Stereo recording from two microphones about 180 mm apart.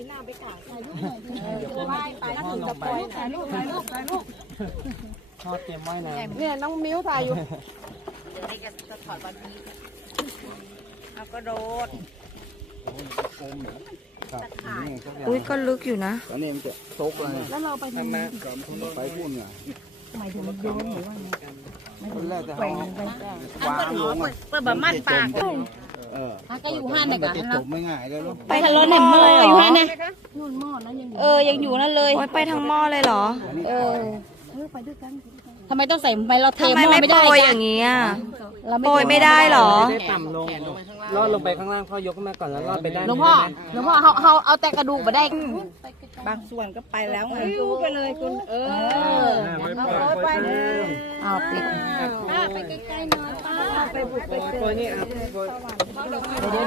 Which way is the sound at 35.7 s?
30° right (ahead or behind).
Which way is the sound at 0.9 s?
25° right (ahead or behind).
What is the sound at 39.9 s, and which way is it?
Speech, 30° right (ahead or behind).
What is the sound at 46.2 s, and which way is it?
A woman's voice, 45° right (ahead or behind).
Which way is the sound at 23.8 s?
25° right (ahead or behind).